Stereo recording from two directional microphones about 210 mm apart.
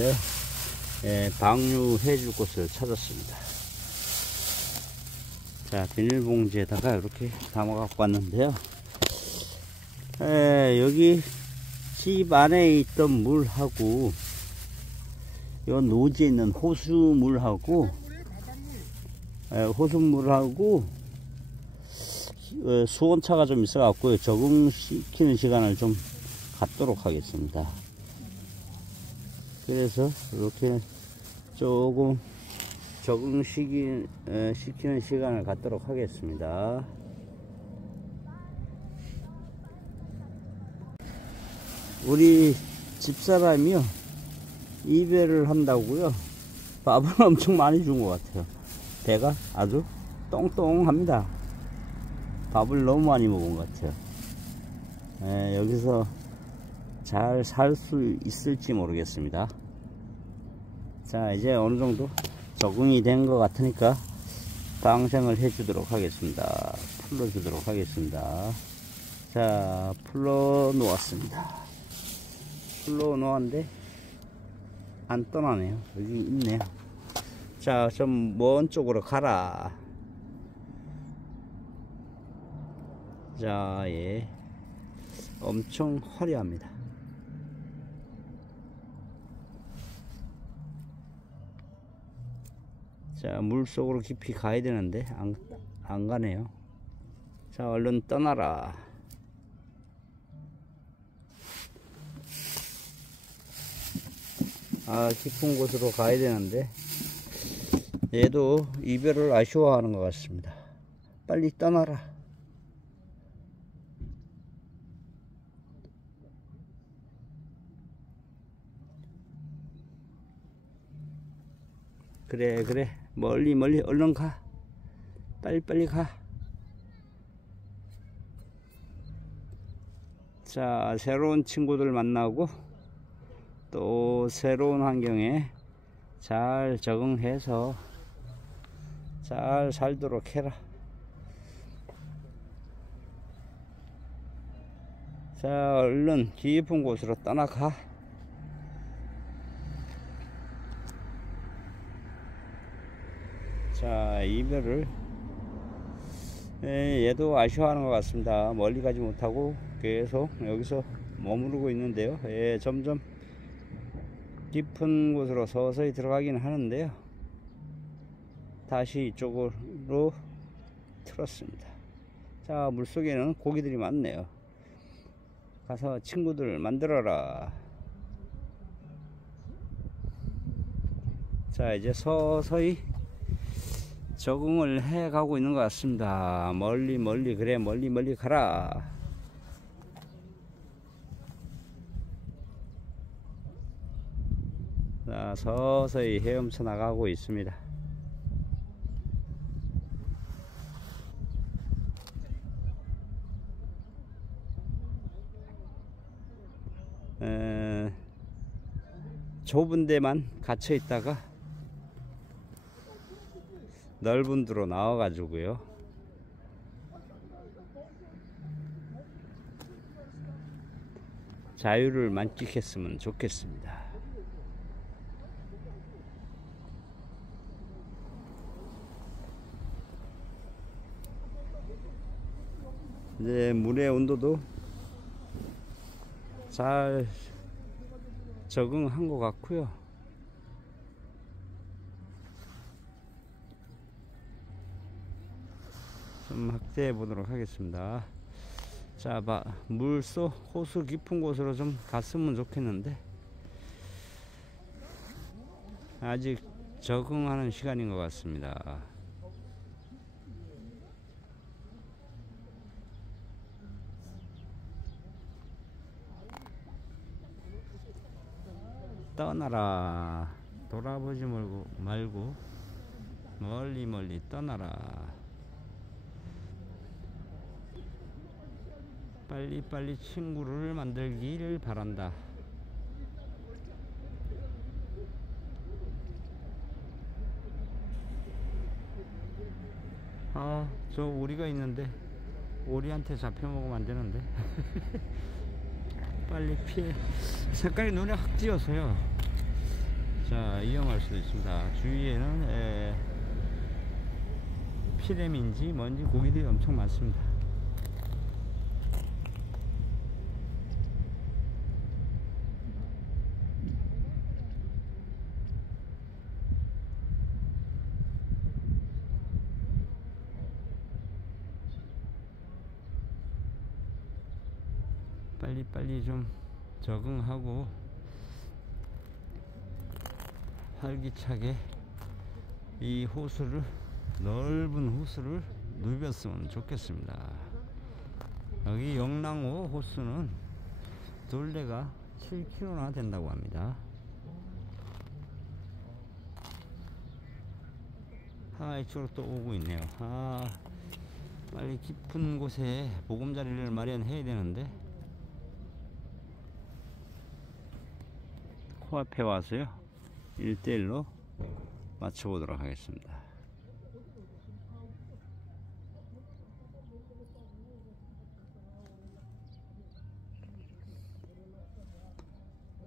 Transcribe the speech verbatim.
예, 방류해 줄 곳을 찾았습니다. 자, 비닐봉지에다가 이렇게 담아 갖고 왔는데요. 예, 여기 집 안에 있던 물하고 요 노지에 있는 호수물하고 예, 호수물하고 예, 수온차가 좀 있어 갖고요, 적응시키는 시간을 좀 갖도록 하겠습니다. 그래서 이렇게 조금 적응시키, 에, 시키는 시간을 갖도록 하겠습니다. 우리 집사람이요, 이별을 한다고요, 밥을 엄청 많이 준 것 같아요. 배가 아주 똥똥합니다. 밥을 너무 많이 먹은 것 같아요. 에, 여기서 잘 살 수 있을지 모르겠습니다. 자, 이제 어느 정도 적응이 된 것 같으니까 방생을 해 주도록 하겠습니다. 풀러 주도록 하겠습니다. 자, 풀러 놓았습니다. 풀러 놓았는데 안 떠나네요. 여기 있네요. 자, 좀 먼 쪽으로 가라. 자, 예, 엄청 화려합니다. 자, 물속으로 깊이 가야 되는데 안, 안 가네요. 자, 얼른 떠나라. 아, 깊은 곳으로 가야 되는데 얘도 이별을 아쉬워하는 것 같습니다. 빨리 떠나라. 그래 그래, 멀리 멀리 얼른 가. 빨리 빨리 가. 자, 새로운 친구들 만나고 또 새로운 환경에 잘 적응해서 잘 살도록 해라. 자, 얼른 깊은 곳으로 떠나가. 자, 이별을 예, 얘도 아쉬워하는 것 같습니다. 멀리 가지 못하고 계속 여기서 머무르고 있는데요. 예, 점점 깊은 곳으로 서서히 들어가긴 하는데요. 다시 이쪽으로 틀었습니다. 자, 물속에는 고기들이 많네요. 가서 친구들 만들어라. 자, 이제 서서히 적응을 해 가고 있는 것 같습니다. 멀리 멀리, 그래 멀리 멀리 가라. 자, 서서히 헤엄쳐 나가고 있습니다. 에, 좁은 데만 갇혀 있다가 넓은 데로 나와 가지고요, 자유를 만끽했으면 좋겠습니다. 이제 물의 온도도 잘 적응한 것 같고요. 좀 확대해 보도록 하겠습니다. 자, 물소 호수 깊은 곳으로 좀 갔으면 좋겠는데 아직 적응하는 시간인 것 같습니다. 떠나라, 돌아보지 말고, 말고 멀리 멀리 떠나라. 빨리빨리 친구를 만들기를 바란다. 아, 저 오리가 있는데 오리한테 잡혀먹으면 안 되는데. 빨리 피해. 색깔이 눈에 확 띄어서요, 자, 위험할 수도 있습니다. 주위에는 에, 피레민지, 먼지, 고기들이 엄청 많습니다. 빨리빨리 좀 적응하고 활기차게 이 호수를, 넓은 호수를 누볐으면 좋겠습니다. 여기 영랑호 호수는 둘레가 칠 킬로미터나 된다고 합니다. 아, 이쪽으로 또 오고 있네요. 아, 빨리 깊은 곳에 보금자리를 마련해야 되는데 코앞에 와서요, 일 대 일로 맞춰보도록 하겠습니다.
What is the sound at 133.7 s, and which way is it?
Speech, centre (ahead or behind).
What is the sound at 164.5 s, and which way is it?
Speech, centre (ahead or behind).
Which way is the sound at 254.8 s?
15° right (ahead or behind).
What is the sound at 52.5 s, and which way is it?
Speech, 15° right (ahead or behind).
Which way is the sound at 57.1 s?
15° right (ahead or behind).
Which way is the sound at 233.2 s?
Centre (ahead or behind).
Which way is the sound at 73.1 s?
5° right (ahead or behind).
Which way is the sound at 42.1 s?
15° right (ahead or behind).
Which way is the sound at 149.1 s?
45° left (ahead or behind).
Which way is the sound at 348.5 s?
Centre (ahead or behind).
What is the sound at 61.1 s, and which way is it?
Speech, 15° right (ahead or behind).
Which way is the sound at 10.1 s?
15° right (ahead or behind).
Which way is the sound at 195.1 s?
Centre (ahead or behind).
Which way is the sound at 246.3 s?
Centre (ahead or behind).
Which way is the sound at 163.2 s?
45° right (ahead or behind).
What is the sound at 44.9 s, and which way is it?
Speech, 15° right (ahead or behind).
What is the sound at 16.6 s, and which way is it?
Speech, 5° right (ahead or behind).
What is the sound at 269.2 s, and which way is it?
A man's voice, 5° left (ahead or behind).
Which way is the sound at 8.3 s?
25° right (ahead or behind).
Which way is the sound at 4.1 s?
25° right (ahead or behind).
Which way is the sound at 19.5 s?
15° right (ahead or behind).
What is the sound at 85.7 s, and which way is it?
Speech, centre (ahead or behind).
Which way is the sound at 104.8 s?
5° right (ahead or behind).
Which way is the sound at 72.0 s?
30° right (ahead or behind).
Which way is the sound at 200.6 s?
20° right (ahead or behind).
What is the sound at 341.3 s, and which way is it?
Speech, 5° right (ahead or behind).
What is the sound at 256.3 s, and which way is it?
Speech, centre (ahead or behind).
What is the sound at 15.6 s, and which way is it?
Speech, 10° right (ahead or behind).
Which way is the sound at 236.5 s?
Centre (ahead or behind).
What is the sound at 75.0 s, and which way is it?
Speech, 10° right (ahead or behind).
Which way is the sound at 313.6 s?
40° right (ahead or behind).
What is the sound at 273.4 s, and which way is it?
Speech, 5° left (ahead or behind).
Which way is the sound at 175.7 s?
Centre (ahead or behind).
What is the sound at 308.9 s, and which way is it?
Biting, 10° right (ahead or behind).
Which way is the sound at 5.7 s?
5° right (ahead or behind).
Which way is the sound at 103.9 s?
40° right (ahead or behind).